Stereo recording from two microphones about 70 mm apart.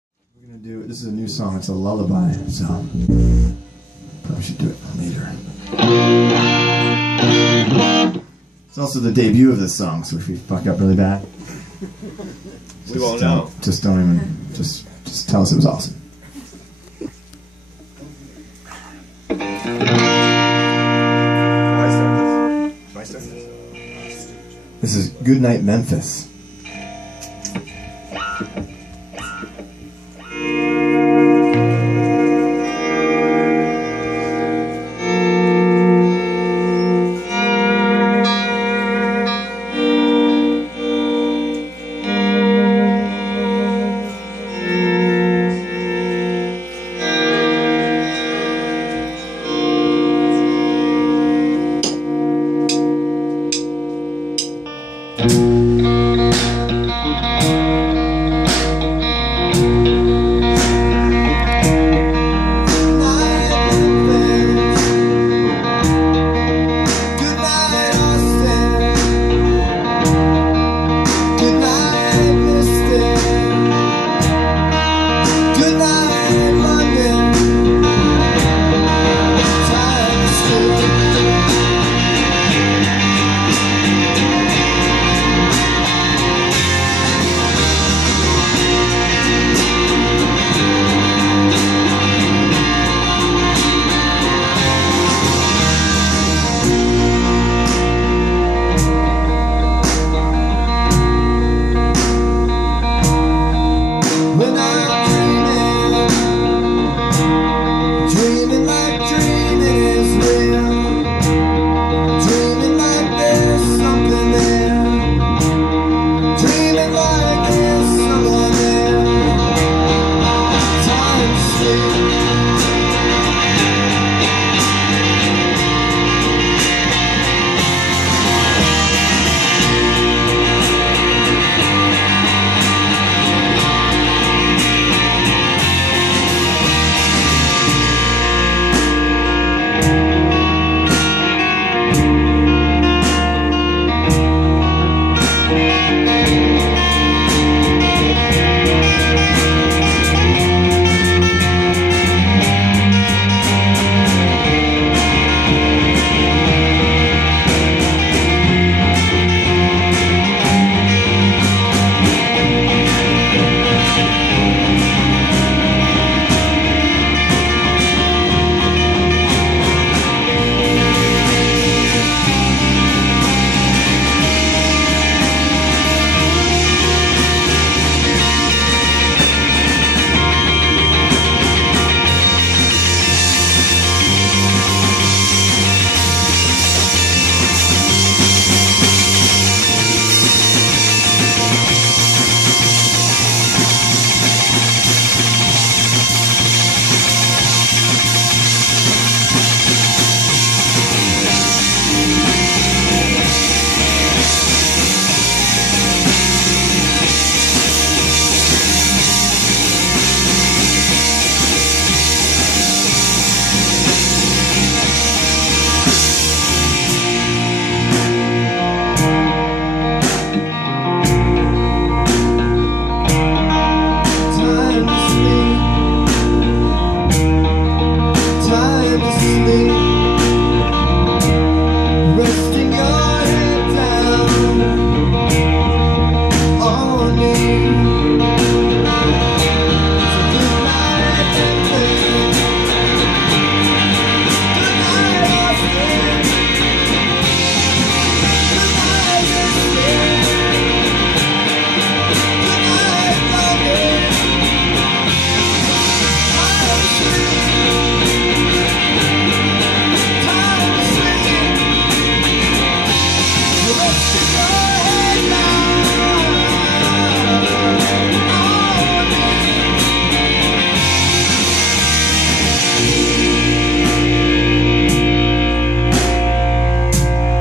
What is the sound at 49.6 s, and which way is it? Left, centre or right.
Music, right.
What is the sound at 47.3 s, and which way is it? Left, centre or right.
Music, right.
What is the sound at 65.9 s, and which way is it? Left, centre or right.
Music, left.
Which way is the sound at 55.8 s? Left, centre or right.
Right.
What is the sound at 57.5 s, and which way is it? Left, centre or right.
Music, right.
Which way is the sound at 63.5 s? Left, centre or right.
Left.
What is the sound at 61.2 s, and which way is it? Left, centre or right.
Music, centre.